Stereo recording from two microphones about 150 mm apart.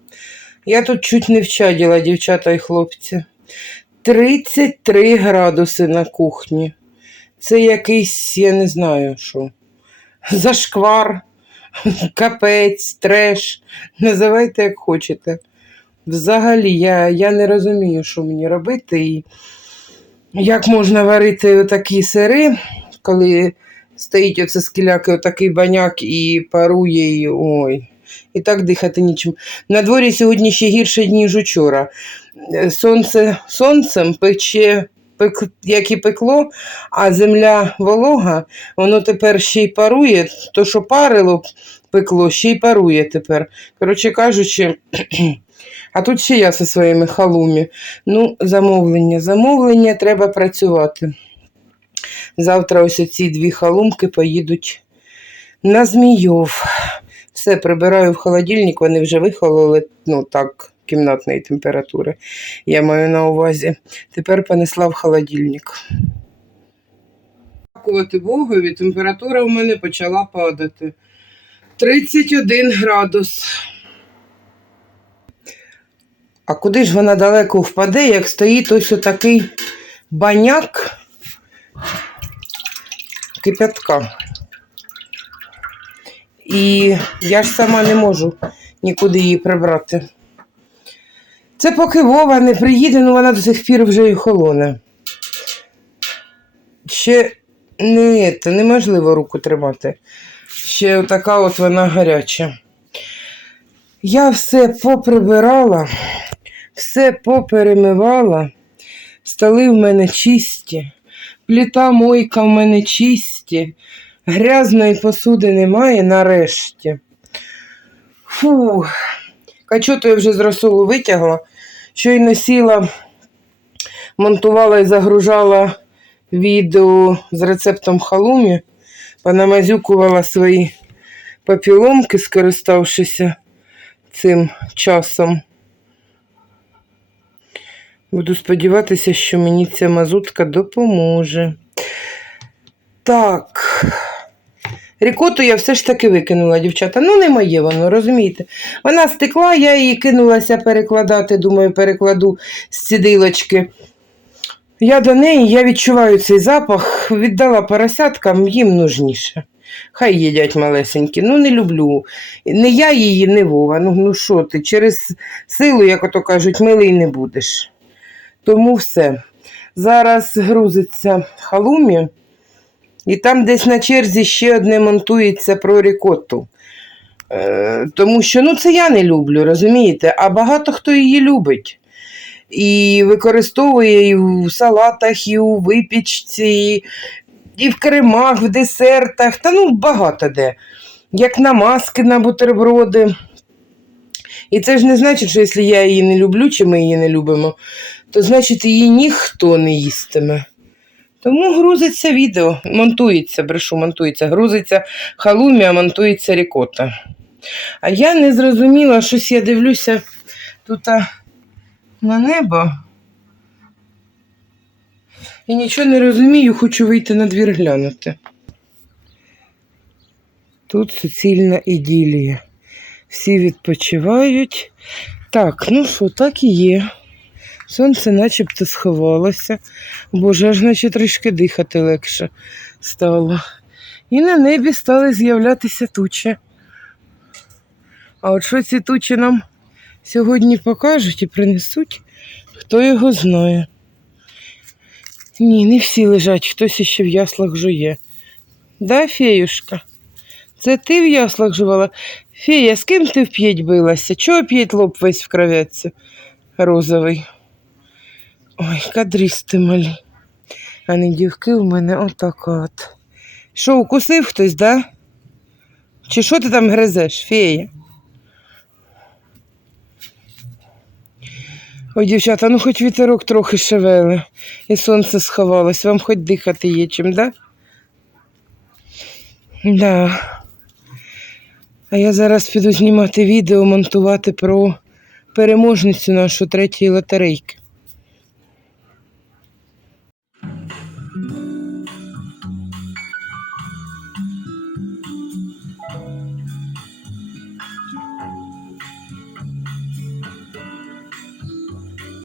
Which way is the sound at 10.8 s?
5° right (ahead or behind).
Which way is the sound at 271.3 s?
10° left (ahead or behind).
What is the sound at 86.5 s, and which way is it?
Speech, 15° left (ahead or behind).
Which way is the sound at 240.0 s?
20° left (ahead or behind).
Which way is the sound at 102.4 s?
Centre (ahead or behind).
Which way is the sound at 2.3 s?
55° left (ahead or behind).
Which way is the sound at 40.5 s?
10° left (ahead or behind).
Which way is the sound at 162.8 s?
20° left (ahead or behind).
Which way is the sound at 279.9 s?
15° left (ahead or behind).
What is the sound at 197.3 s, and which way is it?
Speech, 30° left (ahead or behind).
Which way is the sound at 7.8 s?
55° left (ahead or behind).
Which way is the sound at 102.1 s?
30° left (ahead or behind).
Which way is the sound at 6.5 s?
5° left (ahead or behind).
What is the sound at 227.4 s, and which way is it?
Speech, 25° left (ahead or behind).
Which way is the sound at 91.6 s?
15° left (ahead or behind).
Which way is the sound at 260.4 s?
20° left (ahead or behind).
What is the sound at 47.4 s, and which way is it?
Speech, 5° left (ahead or behind).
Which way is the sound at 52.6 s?
10° left (ahead or behind).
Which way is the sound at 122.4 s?
5° right (ahead or behind).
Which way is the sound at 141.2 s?
10° right (ahead or behind).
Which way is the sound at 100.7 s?
10° left (ahead or behind).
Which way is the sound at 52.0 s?
10° left (ahead or behind).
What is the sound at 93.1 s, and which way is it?
Speech, 15° left (ahead or behind).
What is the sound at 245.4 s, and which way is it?
Speech, 5° left (ahead or behind).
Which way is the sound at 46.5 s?
15° left (ahead or behind).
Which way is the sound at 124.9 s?
5° right (ahead or behind).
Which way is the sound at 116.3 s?
15° right (ahead or behind).